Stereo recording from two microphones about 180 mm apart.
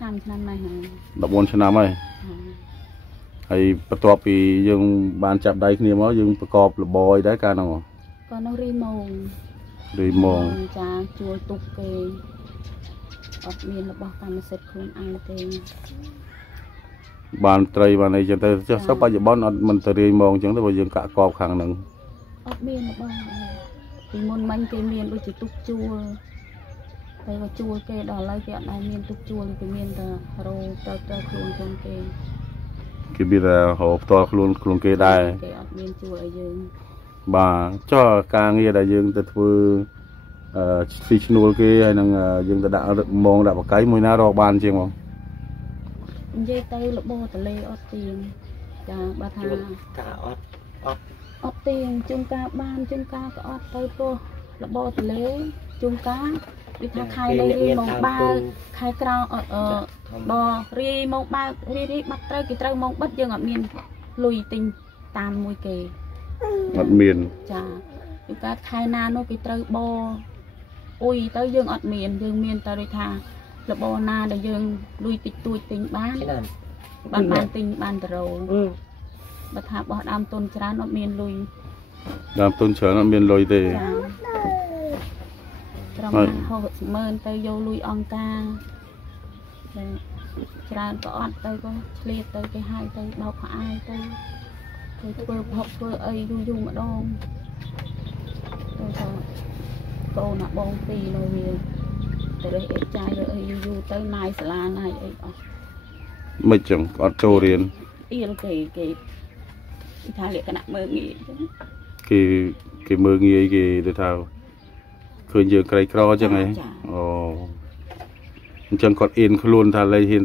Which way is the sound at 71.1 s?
20° right (ahead or behind).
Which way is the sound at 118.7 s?
Centre (ahead or behind).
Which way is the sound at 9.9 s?
10° right (ahead or behind).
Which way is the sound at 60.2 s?
20° right (ahead or behind).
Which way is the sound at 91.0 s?
25° right (ahead or behind).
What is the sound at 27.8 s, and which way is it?
Speech, 15° right (ahead or behind).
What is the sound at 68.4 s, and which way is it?
Speech, 20° right (ahead or behind).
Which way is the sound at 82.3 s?
5° right (ahead or behind).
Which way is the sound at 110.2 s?
30° right (ahead or behind).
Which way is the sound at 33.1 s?
Centre (ahead or behind).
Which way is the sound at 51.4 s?
15° right (ahead or behind).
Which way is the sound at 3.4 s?
10° right (ahead or behind).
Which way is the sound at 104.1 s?
25° right (ahead or behind).